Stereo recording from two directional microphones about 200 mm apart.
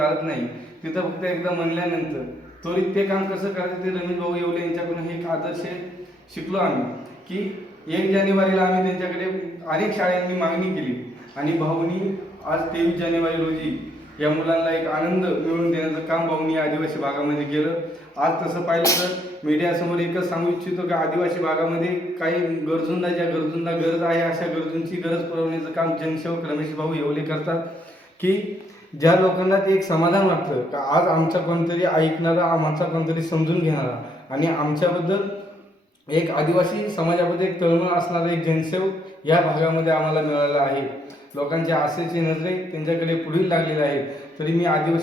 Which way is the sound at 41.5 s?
20° left (ahead or behind).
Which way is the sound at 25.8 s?
Centre (ahead or behind).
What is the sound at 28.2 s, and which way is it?
A man's voice, 10° left (ahead or behind).